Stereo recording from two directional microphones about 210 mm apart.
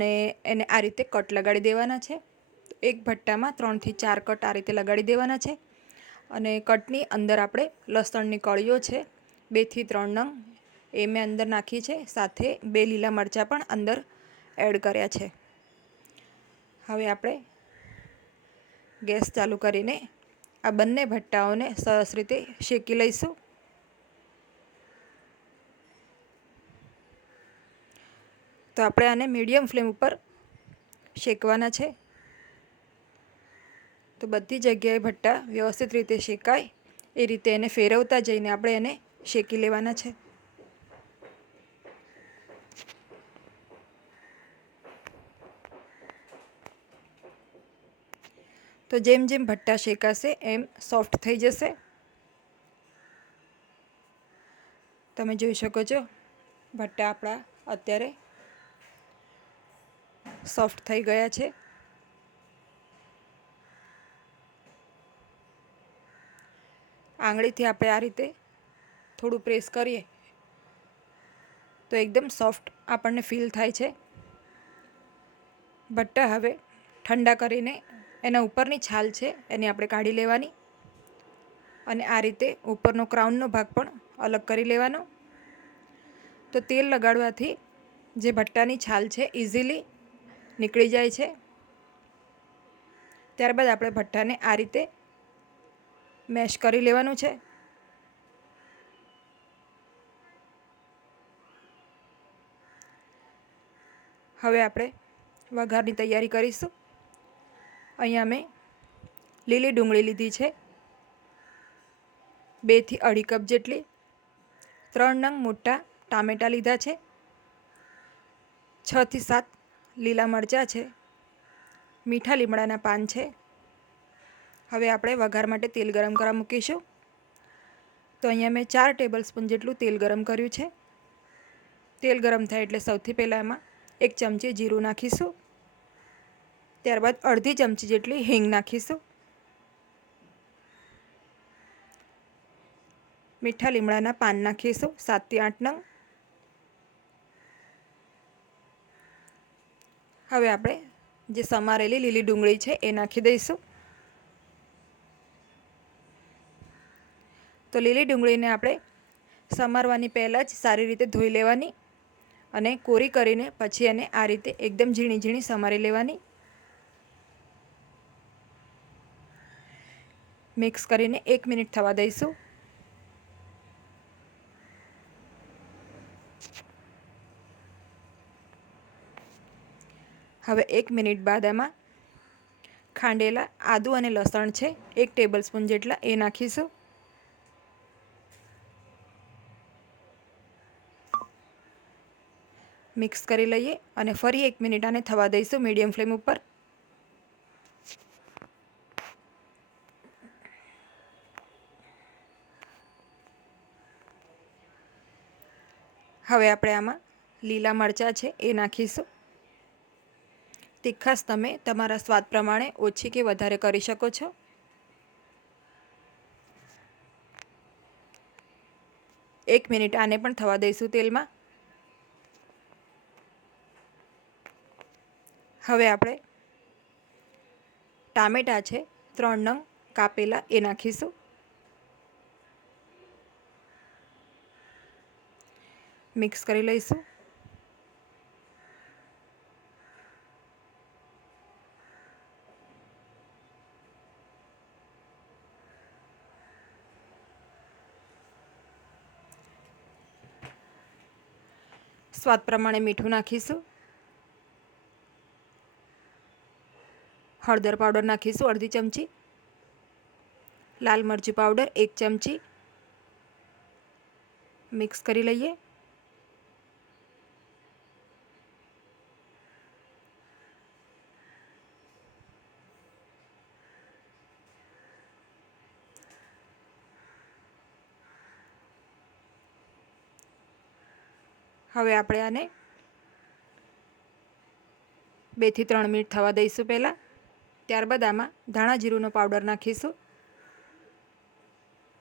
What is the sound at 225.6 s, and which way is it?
A woman's voice, 45° right (ahead or behind).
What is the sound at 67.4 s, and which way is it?
A woman's voice, 45° right (ahead or behind).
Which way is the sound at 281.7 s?
45° right (ahead or behind).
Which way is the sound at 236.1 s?
45° right (ahead or behind).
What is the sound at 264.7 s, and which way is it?
Speech, 45° right (ahead or behind).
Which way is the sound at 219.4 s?
45° right (ahead or behind).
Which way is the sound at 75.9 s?
45° right (ahead or behind).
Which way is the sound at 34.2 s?
40° right (ahead or behind).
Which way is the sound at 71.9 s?
45° right (ahead or behind).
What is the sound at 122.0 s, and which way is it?
Speech, 45° right (ahead or behind).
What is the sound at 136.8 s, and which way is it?
Speech, 40° right (ahead or behind).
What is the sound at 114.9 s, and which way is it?
Speech, 45° right (ahead or behind).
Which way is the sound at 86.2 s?
40° right (ahead or behind).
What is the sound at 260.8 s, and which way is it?
Speech, 50° right (ahead or behind).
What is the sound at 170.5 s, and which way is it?
A woman's voice, 45° right (ahead or behind).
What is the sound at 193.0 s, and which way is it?
A woman's voice, 45° right (ahead or behind).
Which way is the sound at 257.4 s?
45° right (ahead or behind).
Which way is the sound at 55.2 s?
40° right (ahead or behind).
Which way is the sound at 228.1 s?
45° right (ahead or behind).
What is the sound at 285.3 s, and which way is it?
Speech, 45° right (ahead or behind).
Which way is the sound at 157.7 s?
45° right (ahead or behind).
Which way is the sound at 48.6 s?
45° right (ahead or behind).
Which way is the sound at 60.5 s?
40° right (ahead or behind).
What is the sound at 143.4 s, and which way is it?
Speech, 40° right (ahead or behind).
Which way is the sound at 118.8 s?
45° right (ahead or behind).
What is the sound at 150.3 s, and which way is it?
Speech, 45° right (ahead or behind).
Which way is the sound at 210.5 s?
45° right (ahead or behind).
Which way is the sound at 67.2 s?
40° right (ahead or behind).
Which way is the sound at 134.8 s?
45° right (ahead or behind).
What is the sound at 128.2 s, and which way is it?
Speech, 45° right (ahead or behind).